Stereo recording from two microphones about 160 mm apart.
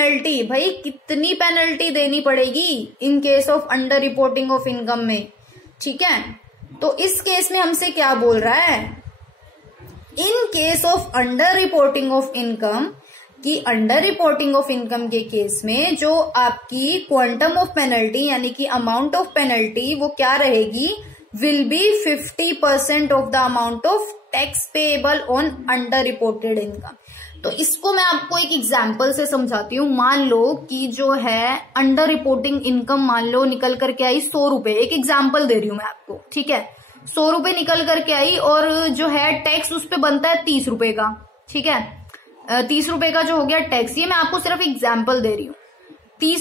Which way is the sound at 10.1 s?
20° left (ahead or behind).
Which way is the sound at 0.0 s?
15° left (ahead or behind).